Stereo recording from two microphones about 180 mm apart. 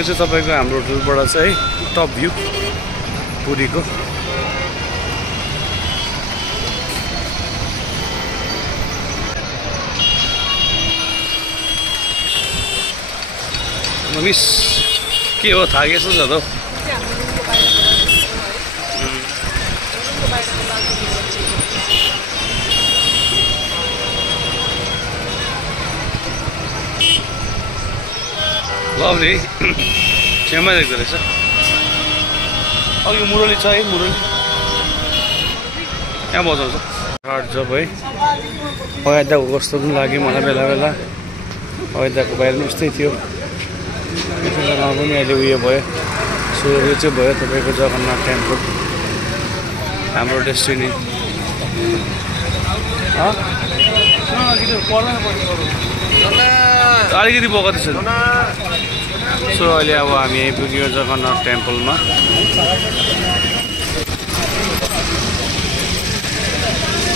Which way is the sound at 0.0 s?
5° left (ahead or behind).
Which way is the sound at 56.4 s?
60° right (ahead or behind).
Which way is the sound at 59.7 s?
10° left (ahead or behind).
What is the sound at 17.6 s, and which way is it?
Vehicle, 25° right (ahead or behind).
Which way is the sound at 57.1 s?
Centre (ahead or behind).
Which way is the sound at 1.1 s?
15° left (ahead or behind).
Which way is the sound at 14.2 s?
5° left (ahead or behind).